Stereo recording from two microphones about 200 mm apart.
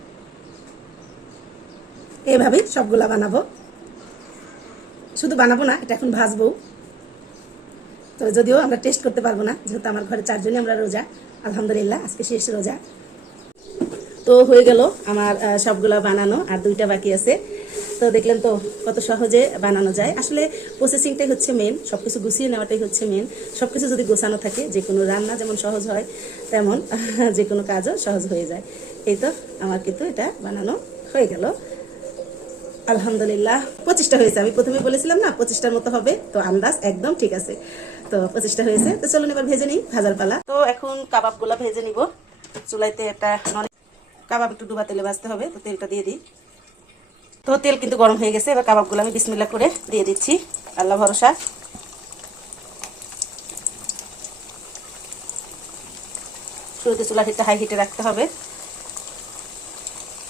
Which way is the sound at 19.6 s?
20° left (ahead or behind).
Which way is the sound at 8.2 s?
10° left (ahead or behind).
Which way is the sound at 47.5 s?
Centre (ahead or behind).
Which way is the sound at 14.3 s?
10° left (ahead or behind).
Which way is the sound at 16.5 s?
25° left (ahead or behind).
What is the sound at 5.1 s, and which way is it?
A woman's voice, 10° left (ahead or behind).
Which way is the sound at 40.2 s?
10° left (ahead or behind).